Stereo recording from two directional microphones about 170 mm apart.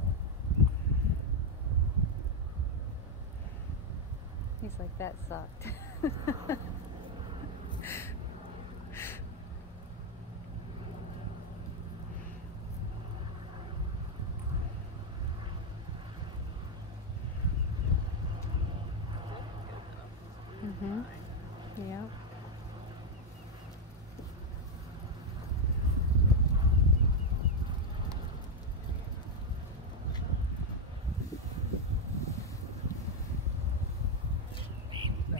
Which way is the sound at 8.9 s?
15° left (ahead or behind).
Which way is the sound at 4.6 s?
15° left (ahead or behind).